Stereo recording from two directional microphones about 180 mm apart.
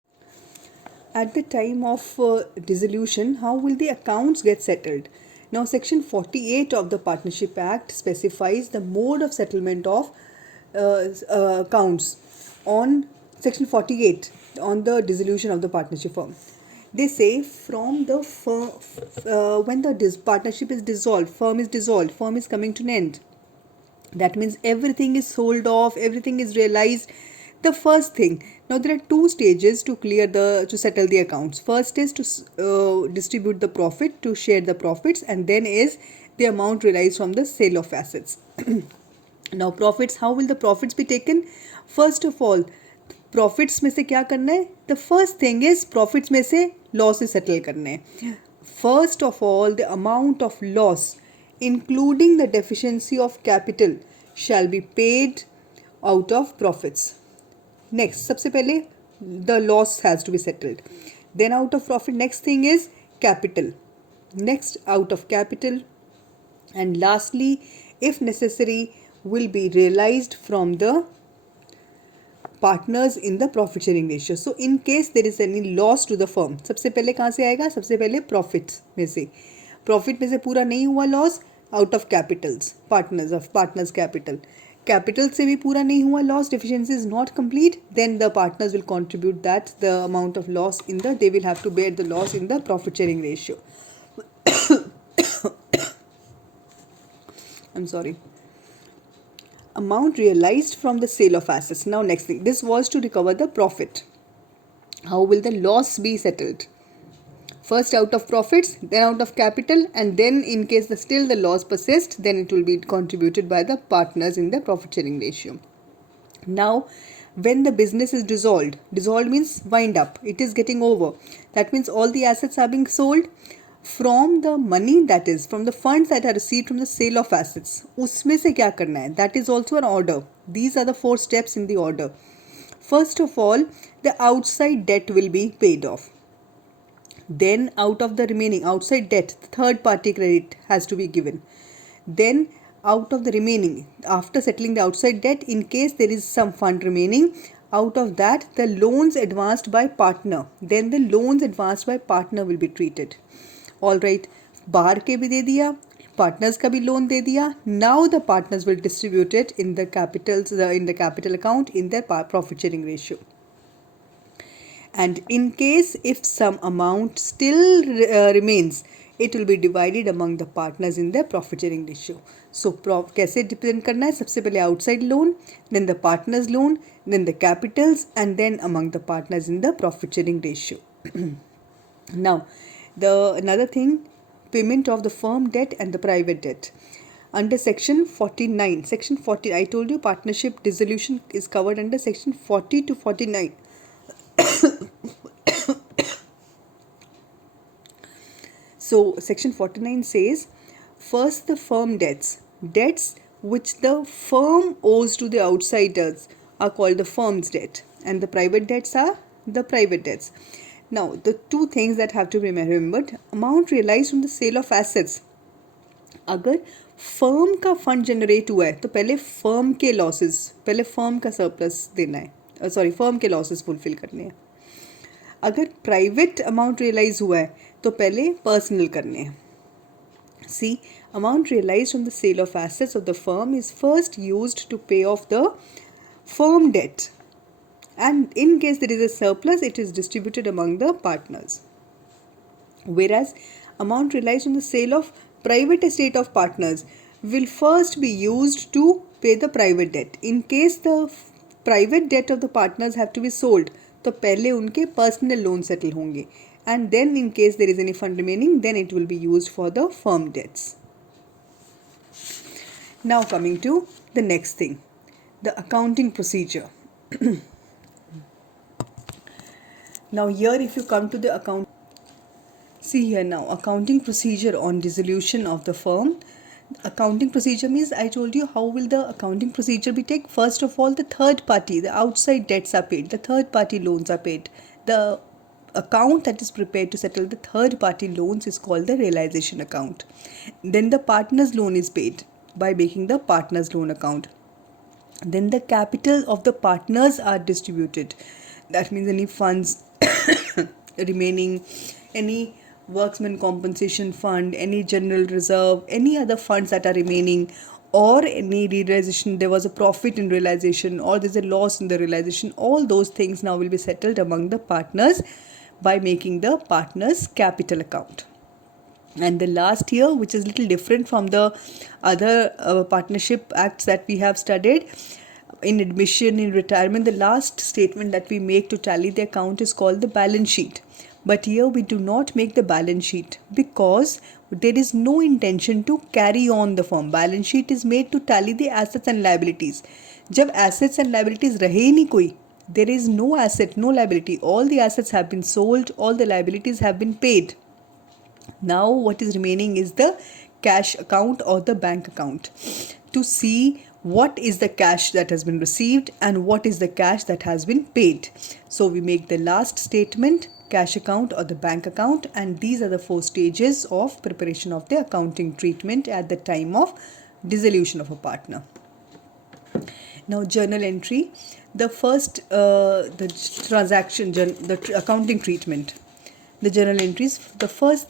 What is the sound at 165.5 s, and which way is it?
Speech, 25° right (ahead or behind).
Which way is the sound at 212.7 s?
30° right (ahead or behind).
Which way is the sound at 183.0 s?
30° right (ahead or behind).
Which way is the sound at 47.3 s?
25° right (ahead or behind).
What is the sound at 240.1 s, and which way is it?
Speech, 50° right (ahead or behind).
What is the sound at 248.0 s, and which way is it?
Speech, 20° left (ahead or behind).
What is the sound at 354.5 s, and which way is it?
Speech, 50° right (ahead or behind).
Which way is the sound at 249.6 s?
30° right (ahead or behind).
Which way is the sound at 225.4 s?
30° right (ahead or behind).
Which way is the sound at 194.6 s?
25° right (ahead or behind).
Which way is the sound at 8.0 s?
50° right (ahead or behind).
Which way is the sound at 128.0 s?
25° right (ahead or behind).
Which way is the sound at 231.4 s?
25° left (ahead or behind).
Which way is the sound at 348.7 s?
50° right (ahead or behind).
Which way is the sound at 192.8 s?
25° right (ahead or behind).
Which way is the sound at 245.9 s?
30° right (ahead or behind).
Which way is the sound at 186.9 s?
25° right (ahead or behind).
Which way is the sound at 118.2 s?
20° right (ahead or behind).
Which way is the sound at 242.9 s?
30° right (ahead or behind).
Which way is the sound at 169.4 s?
25° right (ahead or behind).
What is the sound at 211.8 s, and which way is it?
A woman's voice, 30° right (ahead or behind).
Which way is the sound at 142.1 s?
25° right (ahead or behind).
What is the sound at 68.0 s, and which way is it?
Speech, 25° right (ahead or behind).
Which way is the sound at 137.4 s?
25° right (ahead or behind).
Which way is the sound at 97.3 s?
25° right (ahead or behind).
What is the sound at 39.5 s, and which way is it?
Speech, 30° right (ahead or behind).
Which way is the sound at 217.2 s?
30° right (ahead or behind).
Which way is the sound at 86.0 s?
25° right (ahead or behind).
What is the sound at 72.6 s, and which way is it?
A woman's voice, 25° right (ahead or behind).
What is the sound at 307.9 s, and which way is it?
Speech, 50° right (ahead or behind).